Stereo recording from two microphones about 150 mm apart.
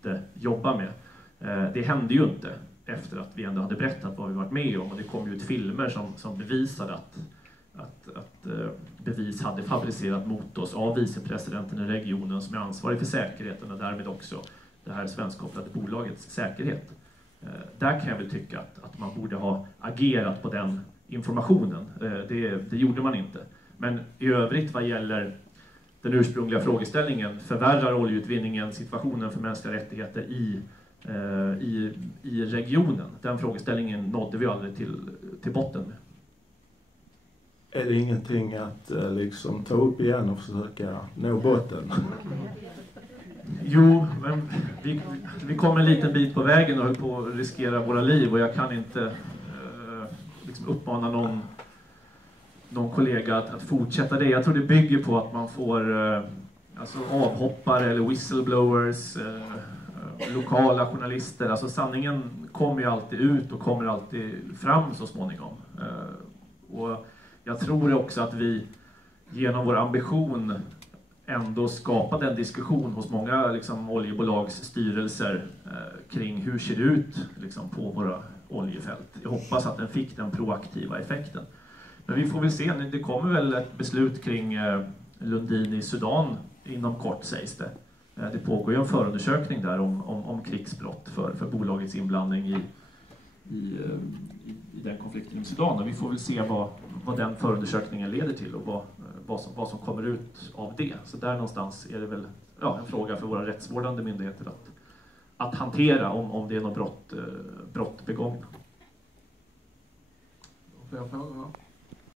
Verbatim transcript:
inte jobba med. Det hände ju inte efter att vi ändå hade berättat vad vi varit med om, och det kom ju ut filmer som, som bevisade att, att, att bevis hade fabricerat mot oss av vicepresidenten i regionen som är ansvarig för säkerheten och därmed också det här svenskkopplade bolagets säkerhet. Där kan jag väl tycka att, att man borde ha agerat på den informationen. Det, det gjorde man inte. Men i övrigt vad gäller den ursprungliga frågeställningen, förvärrar oljeutvinningen situationen för mänskliga rättigheter i, eh, i, i regionen? Den frågeställningen nådde vi aldrig till, till botten med. Är det ingenting att eh, liksom ta upp igen och försöka nå botten? Jo, men vi, vi kom en liten bit på vägen och höll på att riskera våra liv, och jag kan inte eh, liksom uppmana någon någon kollega att, att fortsätta det. Jag tror det bygger på att man får eh, alltså avhoppare eller whistleblowers, eh, lokala journalister. Alltså sanningen kommer ju alltid ut och kommer alltid fram så småningom. Eh, och jag tror också att vi genom vår ambition ändå skapade en diskussion hos många liksom, oljebolags styrelser eh, kring hur ser det ut liksom, på våra oljefält. Jag hoppas att den fick den proaktiva effekten. Men vi får väl se, det kommer väl ett beslut kring eh, Lundin i Sudan inom kort, sägs det. Eh, det pågår ju en förundersökning där om, om, om krigsbrott för, för bolagets inblandning i, i, i, i den konflikten i Sudan. Och vi får väl se vad, vad den förundersökningen leder till och vad, vad, som, vad som kommer ut av det. Så där någonstans är det väl ja, en fråga för våra rättsvårdande myndigheter att, att hantera om, om det är något brott, eh, brott begångna. Får jag fråga?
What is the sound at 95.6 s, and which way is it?
Speech, 55° left (ahead or behind).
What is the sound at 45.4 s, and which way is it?
Speech, 10° left (ahead or behind).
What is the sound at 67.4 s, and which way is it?
Speech, 10° left (ahead or behind).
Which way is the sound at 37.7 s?
30° left (ahead or behind).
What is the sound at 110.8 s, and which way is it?
A man's voice, 5° left (ahead or behind).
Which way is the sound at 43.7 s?
15° left (ahead or behind).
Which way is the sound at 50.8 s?
10° left (ahead or behind).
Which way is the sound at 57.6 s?
15° left (ahead or behind).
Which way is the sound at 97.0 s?
15° left (ahead or behind).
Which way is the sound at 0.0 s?
10° left (ahead or behind).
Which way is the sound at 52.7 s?
15° left (ahead or behind).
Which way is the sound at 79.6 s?
15° left (ahead or behind).